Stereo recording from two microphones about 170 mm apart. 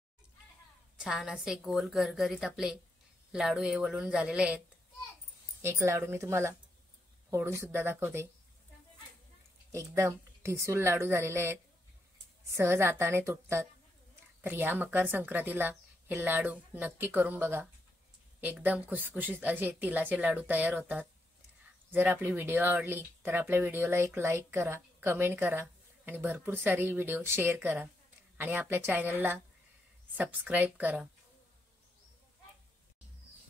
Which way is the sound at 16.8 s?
10° right (ahead or behind).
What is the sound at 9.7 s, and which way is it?
A woman's voice, 15° right (ahead or behind).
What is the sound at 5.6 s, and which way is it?
A woman's voice, 15° right (ahead or behind).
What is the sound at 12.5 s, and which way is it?
A woman's voice, 15° right (ahead or behind).